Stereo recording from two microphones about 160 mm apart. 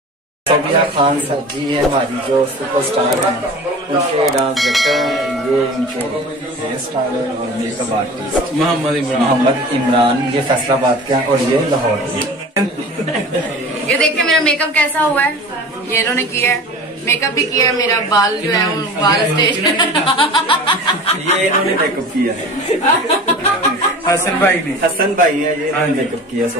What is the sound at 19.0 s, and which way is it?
Speech, 25° left (ahead or behind).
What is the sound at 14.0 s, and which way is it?
A woman's voice, 5° left (ahead or behind).